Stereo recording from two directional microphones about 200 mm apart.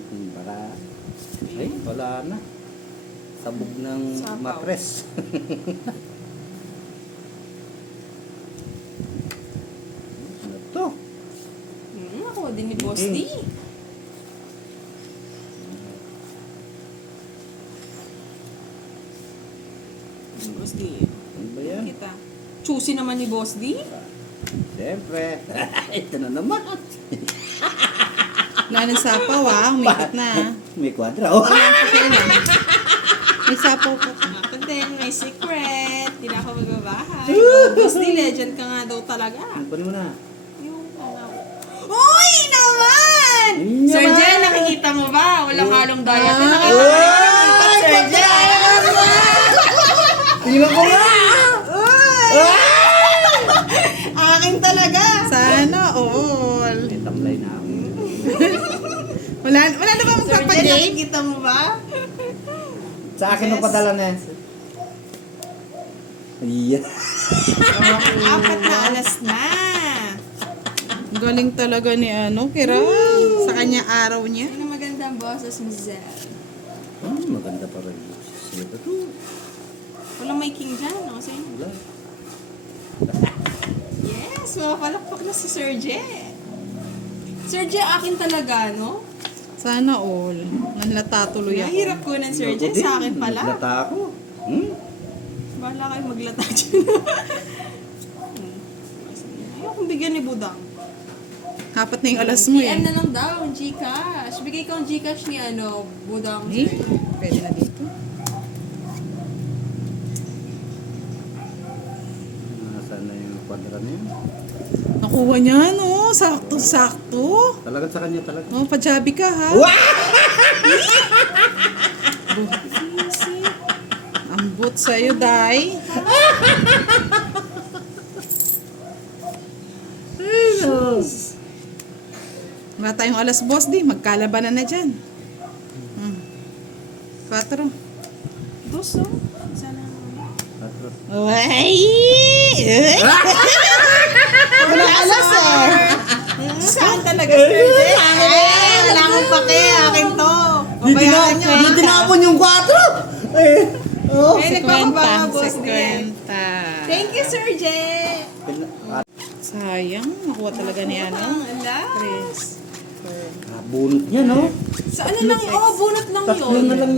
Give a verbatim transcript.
Para, ay, wala na. Sabog ng Sapaw. Matres. Ano to? Hmm, ako din ni Boss D. Boss D. Ano ba yan? Kita. Choosy naman ni Boss D. Siyempre. Ito na naman. Nalang sapaw ah. Umikot na. May kwadra oh. May sapaw pa. Ako din. May secret. Hindi na ako magbabahay. Boss D, legend ka nga daw talaga. Ano mo na? Yung ano. Uy! Naman! Sir Jen, nakikita mo ba? Walang halong diet. Nakikita mo ba? Sir Jen! Tingnan ko nga! Akin talaga! Sana all! May tamlay na ako. Wala, wala na ba magpapagay? Sir Jen, nakikita mo ba? Sa akin ang padala na yan. Yeah. Apat na alas na. Galing talaga ni ano, Kira. Sa kanya araw niya. Ano magandang boses mo, Zel? Ah, maganda pa rin. Sino to? Walang may king dyan, no? Kasi wala. Yes, mapalakpak na si Sir J. Sir J, akin talaga, no? Sana all. Nanlata tuloy ako. Mahirap ko ng Sir J, sa akin pala. Naglata ako. Hmm? Bahala kayo maglata dyan. Ayokong bigyan ni Budang. Kapat na yung alas mo eh. P M na lang daw, Gcash. Bigay ko ang Gcash ni ano, Budang. Eh, pwede na dito. Nasaan na yung kwadra na yun? Nakuha niya, no? Sakto-sakto. Talagang sa kanya talaga. Oh, pajabi ka, ha? Ambot sa'yo, Day. Wala tayong alas, Boss D. Magkalabanan na dyan. Hmm. Quatro. Dos, oh. Sana. Quatro. Uy! Wala alas, eh. Saan talaga, Sir J? Wala akong pake. Akin to. Pabayaan nyo. Hindi tinapon yung quatro. Eh. Oh, eh, nagpapababa, Boss D. Thank you, Sir J. Sayang. Nakuha talaga ni ano. Chris. Ah, bunot niya, no? Sa ano lang yun? Oh, bunot lang yun.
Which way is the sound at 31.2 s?
35° left (ahead or behind).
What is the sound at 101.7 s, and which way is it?
A woman's voice, 50° right (ahead or behind).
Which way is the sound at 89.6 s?
45° right (ahead or behind).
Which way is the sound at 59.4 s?
45° right (ahead or behind).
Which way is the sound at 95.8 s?
35° left (ahead or behind).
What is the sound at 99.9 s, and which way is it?
Speech, 30° left (ahead or behind).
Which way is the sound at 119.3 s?
45° right (ahead or behind).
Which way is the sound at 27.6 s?
30° left (ahead or behind).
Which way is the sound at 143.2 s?
35° right (ahead or behind).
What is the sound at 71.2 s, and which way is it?
Speech, 50° right (ahead or behind).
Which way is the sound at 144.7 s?
35° right (ahead or behind).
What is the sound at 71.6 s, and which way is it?
Speech, 45° right (ahead or behind).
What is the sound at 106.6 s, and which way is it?
A woman's voice, 45° right (ahead or behind).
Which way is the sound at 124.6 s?
40° right (ahead or behind).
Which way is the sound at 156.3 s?
45° right (ahead or behind).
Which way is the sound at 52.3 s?
35° left (ahead or behind).